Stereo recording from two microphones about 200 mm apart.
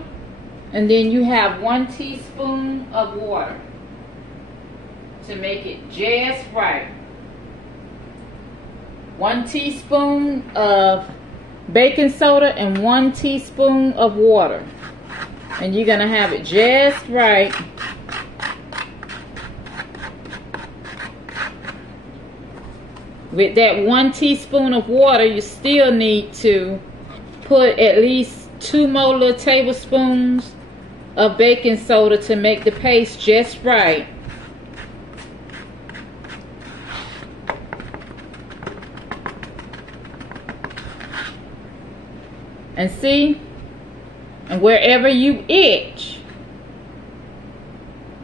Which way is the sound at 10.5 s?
25° right (ahead or behind).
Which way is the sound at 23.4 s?
30° right (ahead or behind).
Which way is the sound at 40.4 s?
10° right (ahead or behind).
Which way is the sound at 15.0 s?
15° right (ahead or behind).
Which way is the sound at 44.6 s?
30° right (ahead or behind).